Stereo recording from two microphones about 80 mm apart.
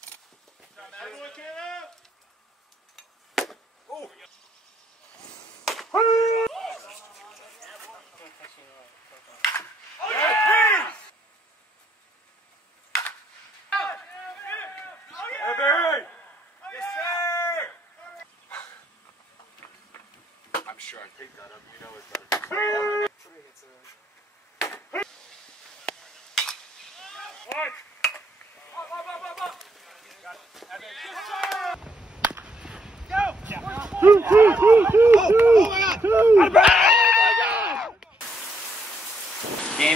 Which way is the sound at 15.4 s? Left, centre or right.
Left.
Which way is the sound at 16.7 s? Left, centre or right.
Left.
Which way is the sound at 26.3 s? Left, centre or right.
Centre.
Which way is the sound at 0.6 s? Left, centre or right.
Centre.